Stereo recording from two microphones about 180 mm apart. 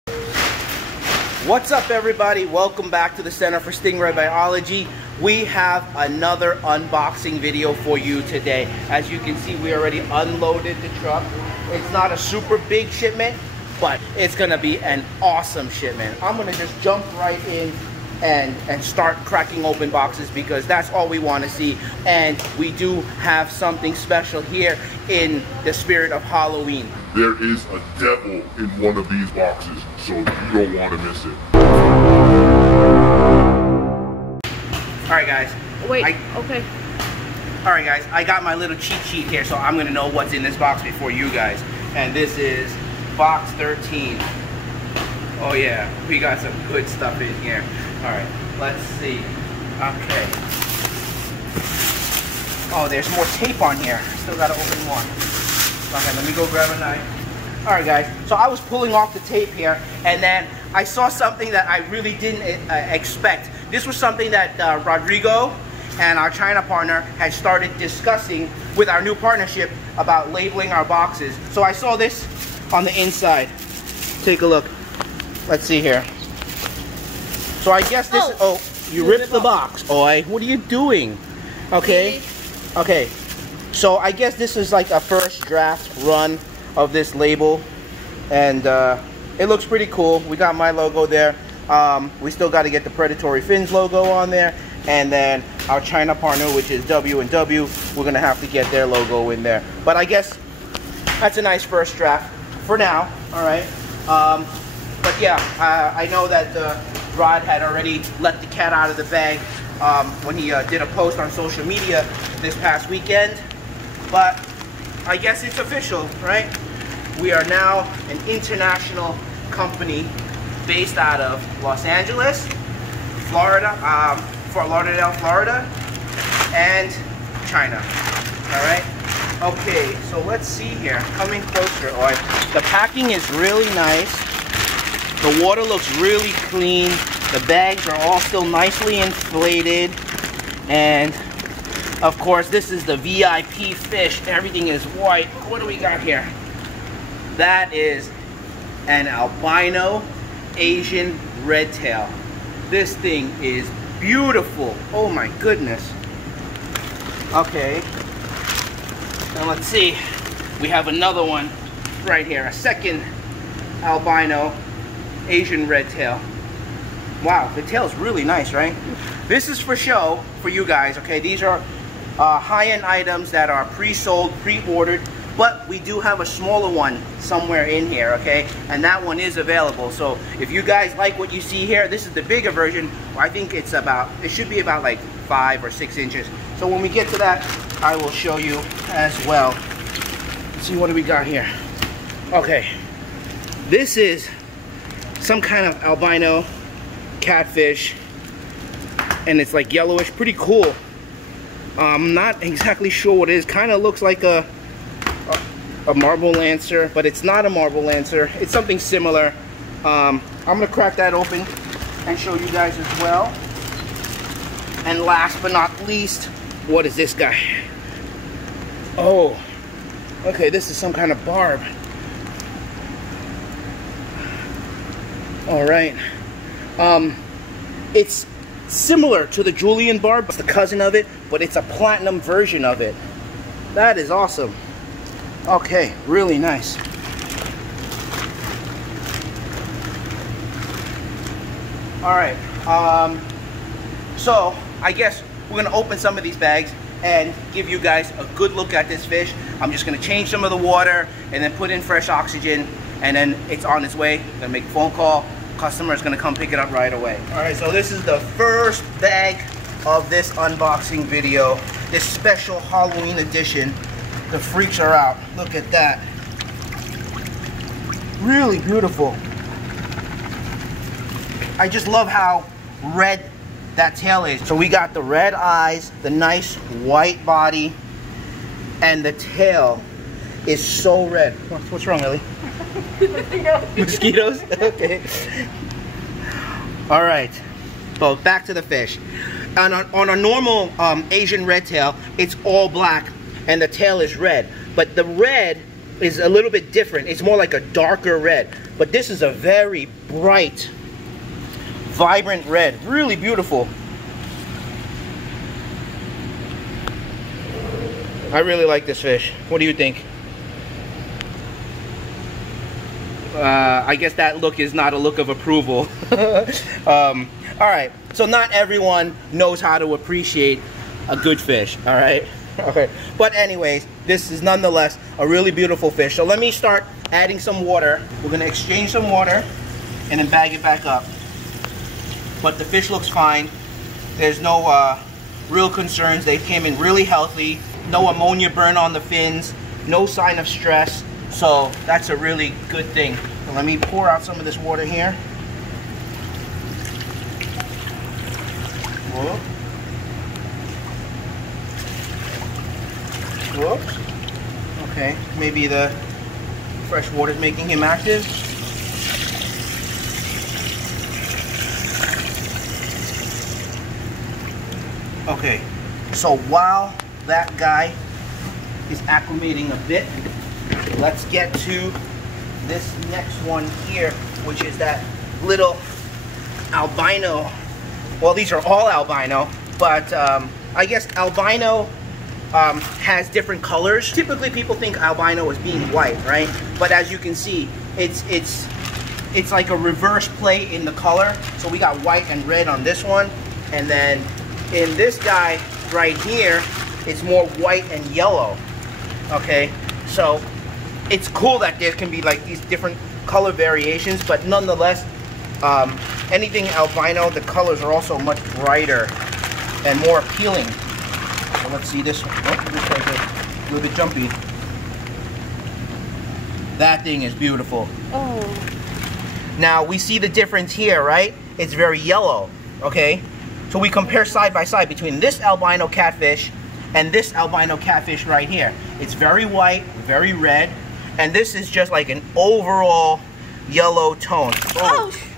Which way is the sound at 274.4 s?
10° right (ahead or behind).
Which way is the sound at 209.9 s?
40° left (ahead or behind).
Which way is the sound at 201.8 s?
55° left (ahead or behind).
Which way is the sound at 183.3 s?
15° right (ahead or behind).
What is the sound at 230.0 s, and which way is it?
Speech, 35° left (ahead or behind).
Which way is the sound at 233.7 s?
30° left (ahead or behind).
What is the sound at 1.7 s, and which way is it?
Speech, 10° right (ahead or behind).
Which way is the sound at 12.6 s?
10° right (ahead or behind).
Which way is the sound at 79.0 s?
25° right (ahead or behind).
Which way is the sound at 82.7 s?
15° right (ahead or behind).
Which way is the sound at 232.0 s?
15° left (ahead or behind).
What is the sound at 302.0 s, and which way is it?
A man's voice, 10° right (ahead or behind).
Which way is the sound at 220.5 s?
35° left (ahead or behind).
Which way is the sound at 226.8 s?
60° left (ahead or behind).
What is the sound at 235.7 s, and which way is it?
Speech, 10° left (ahead or behind).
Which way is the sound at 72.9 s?
40° left (ahead or behind).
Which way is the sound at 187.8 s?
Centre (ahead or behind).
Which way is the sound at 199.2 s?
50° left (ahead or behind).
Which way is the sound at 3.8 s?
25° right (ahead or behind).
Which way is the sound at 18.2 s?
20° right (ahead or behind).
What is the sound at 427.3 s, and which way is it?
Speech, 30° left (ahead or behind).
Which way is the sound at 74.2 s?
30° left (ahead or behind).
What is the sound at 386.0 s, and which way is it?
Speech, 5° right (ahead or behind).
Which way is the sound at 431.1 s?
Centre (ahead or behind).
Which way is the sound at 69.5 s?
20° right (ahead or behind).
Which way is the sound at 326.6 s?
65° right (ahead or behind).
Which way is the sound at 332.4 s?
40° right (ahead or behind).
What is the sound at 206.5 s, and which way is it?
Speech, 45° left (ahead or behind).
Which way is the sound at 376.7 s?
10° right (ahead or behind).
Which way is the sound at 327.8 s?
25° right (ahead or behind).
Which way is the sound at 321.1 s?
35° right (ahead or behind).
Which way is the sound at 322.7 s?
25° right (ahead or behind).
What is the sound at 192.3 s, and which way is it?
Speech, 45° left (ahead or behind).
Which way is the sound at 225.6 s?
45° left (ahead or behind).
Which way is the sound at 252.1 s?
15° right (ahead or behind).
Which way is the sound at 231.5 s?
35° left (ahead or behind).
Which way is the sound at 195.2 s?
60° left (ahead or behind).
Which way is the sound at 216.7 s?
45° left (ahead or behind).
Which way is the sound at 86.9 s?
10° right (ahead or behind).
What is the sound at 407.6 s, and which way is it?
Speech, 10° left (ahead or behind).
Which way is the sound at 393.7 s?
20° right (ahead or behind).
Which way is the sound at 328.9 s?
40° right (ahead or behind).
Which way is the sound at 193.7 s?
55° left (ahead or behind).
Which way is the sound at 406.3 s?
5° right (ahead or behind).